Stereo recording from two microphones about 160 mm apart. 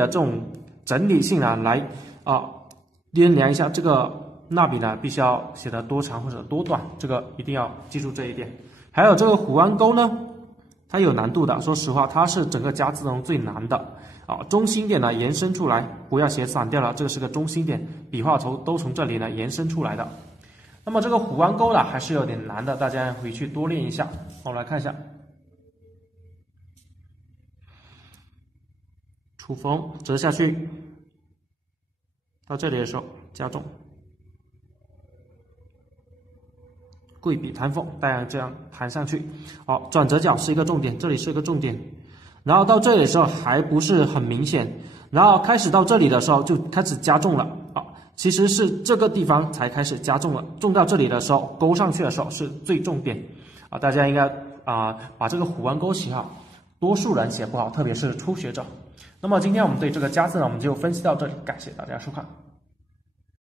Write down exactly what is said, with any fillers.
的这种整理性啊，来啊掂量一下这个蜡笔呢，必须要写的多长或者多短，这个一定要记住这一点。还有这个弧弯钩呢，它有难度的，说实话，它是整个夹字中最难的啊。中心点呢延伸出来，不要写散掉了，这个是个中心点，笔画头都从这里呢延伸出来的。那么这个弧弯钩呢还是有点难的，大家回去多练一下。我们来看一下，出锋折下去，到这里的时候加重，贵笔弹锋，大家这样弹上去。好，转折角是一个重点，这里是一个重点。然后到这里的时候还不是很明显，然后开始到这里的时候就开始加重了。其实是这个地方才开始加重了，重到这里的时候，勾上去的时候是最重点啊！大家应该啊把这个弧弯钩写好，多数人写不好，特别是初学者。那么今天我们对这个夹字呢，我们就分析到这里，感谢大家收看。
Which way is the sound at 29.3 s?
20° right (ahead or behind).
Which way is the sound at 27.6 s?
20° right (ahead or behind).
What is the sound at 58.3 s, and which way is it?
A man's voice, centre (ahead or behind).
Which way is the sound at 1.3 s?
20° right (ahead or behind).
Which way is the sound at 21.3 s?
5° right (ahead or behind).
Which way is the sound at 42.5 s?
25° right (ahead or behind).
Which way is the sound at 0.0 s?
15° right (ahead or behind).